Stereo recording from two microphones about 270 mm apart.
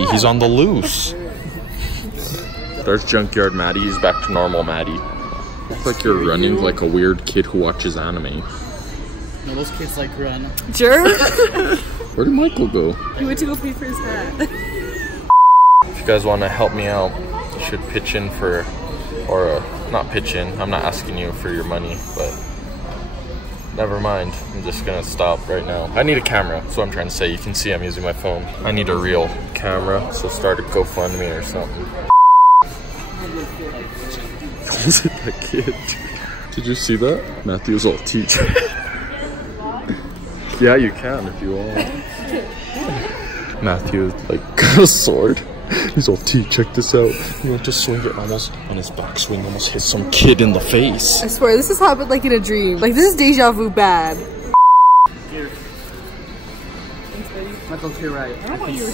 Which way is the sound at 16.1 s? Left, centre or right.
Centre.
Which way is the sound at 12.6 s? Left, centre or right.
Centre.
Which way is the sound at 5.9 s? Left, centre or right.
Centre.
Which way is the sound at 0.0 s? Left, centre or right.
Right.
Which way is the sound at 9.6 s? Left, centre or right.
Right.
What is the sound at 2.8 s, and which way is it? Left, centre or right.
Speech, centre.